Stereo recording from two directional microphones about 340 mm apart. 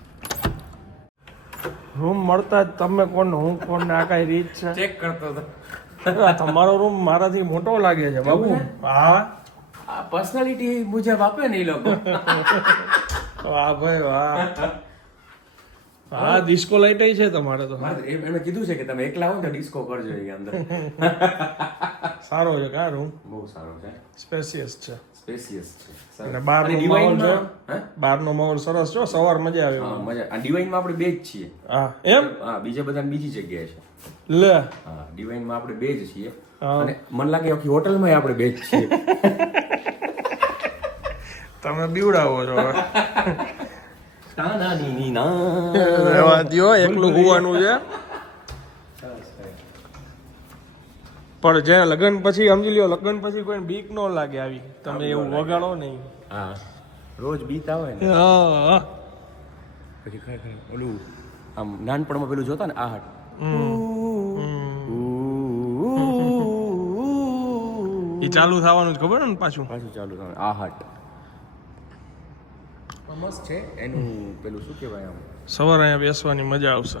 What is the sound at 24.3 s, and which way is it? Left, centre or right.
A man's voice, centre.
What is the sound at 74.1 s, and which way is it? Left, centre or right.
A man's voice, centre.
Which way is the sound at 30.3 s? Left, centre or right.
Centre.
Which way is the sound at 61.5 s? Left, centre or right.
Centre.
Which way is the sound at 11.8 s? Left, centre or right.
Centre.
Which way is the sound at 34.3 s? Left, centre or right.
Centre.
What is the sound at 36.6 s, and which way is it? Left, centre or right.
Speech, centre.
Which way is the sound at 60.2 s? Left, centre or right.
Left.